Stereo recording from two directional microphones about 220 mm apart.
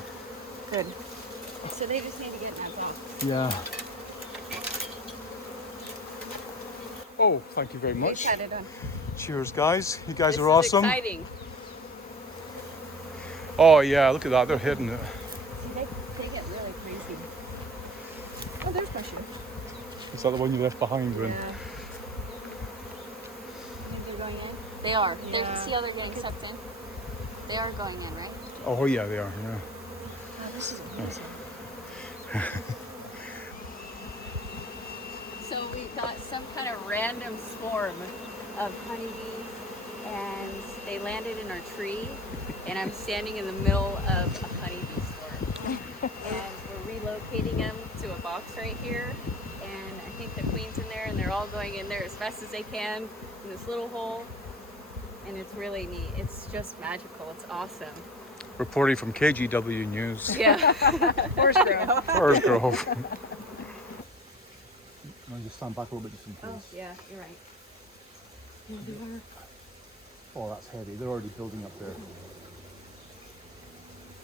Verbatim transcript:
Good. So they just need to get nuts off. Yeah. Oh, thank you very much. Cheers, guys. You guys this are awesome. This is exciting. Oh, yeah, look at that. They're hitting it. They, they get really crazy. Oh, there's my shoe. Is that the one you left behind, Bryn? Yeah. They're going in? They are. Yeah. They see how they're getting sucked in? They are going in, right? Oh, yeah, they are, yeah. Oh, this is amazing. So we got some kind of random swarm of honeybees, and they landed in our tree, and I'm standing in the middle of a honeybee swarm. And we're relocating them to a box right here, and I think the queen's in there, and they're all going in there as fast as they can in this little hole, and it's really neat. It's just magical. It's awesome. Reporting from K G W News. Yeah. Forest Grove. Forest Grove. I'll just stand back a little bit just in case. Oh, yeah, you're right. Mm-hmm. Oh, that's heavy. They're already building up there.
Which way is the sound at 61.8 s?
15° right (ahead or behind).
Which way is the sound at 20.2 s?
15° right (ahead or behind).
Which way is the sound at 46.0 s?
40° left (ahead or behind).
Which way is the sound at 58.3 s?
5° left (ahead or behind).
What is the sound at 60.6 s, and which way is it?
Speech, 45° left (ahead or behind).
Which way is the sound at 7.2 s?
45° left (ahead or behind).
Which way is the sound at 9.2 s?
10° left (ahead or behind).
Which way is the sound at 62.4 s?
Centre (ahead or behind).